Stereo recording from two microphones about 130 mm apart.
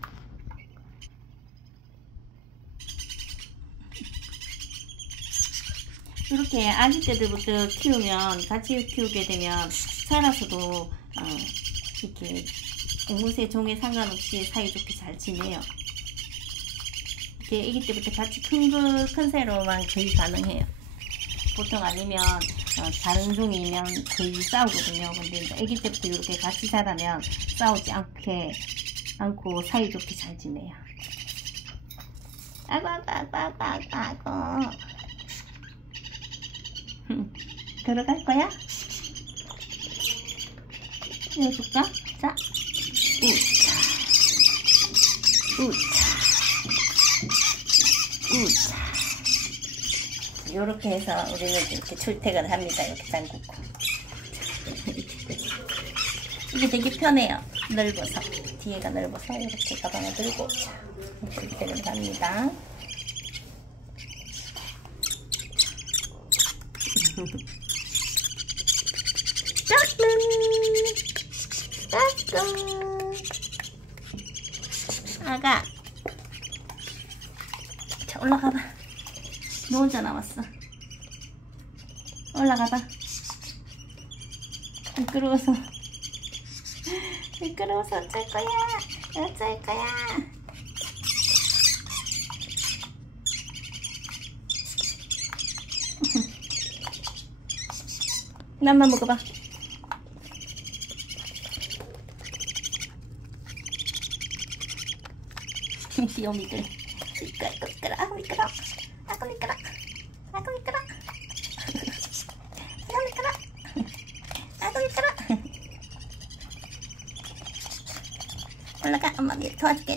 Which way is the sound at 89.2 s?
15° right (ahead or behind).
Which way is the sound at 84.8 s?
5° right (ahead or behind).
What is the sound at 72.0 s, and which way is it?
Bird, 15° left (ahead or behind).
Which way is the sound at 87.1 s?
5° right (ahead or behind).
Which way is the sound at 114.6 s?
15° right (ahead or behind).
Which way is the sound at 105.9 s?
10° right (ahead or behind).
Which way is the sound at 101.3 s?
5° right (ahead or behind).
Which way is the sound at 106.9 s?
Centre (ahead or behind).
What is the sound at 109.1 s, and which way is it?
Bird, 15° right (ahead or behind).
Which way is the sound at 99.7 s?
25° right (ahead or behind).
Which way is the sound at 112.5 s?
15° right (ahead or behind).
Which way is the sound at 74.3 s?
45° left (ahead or behind).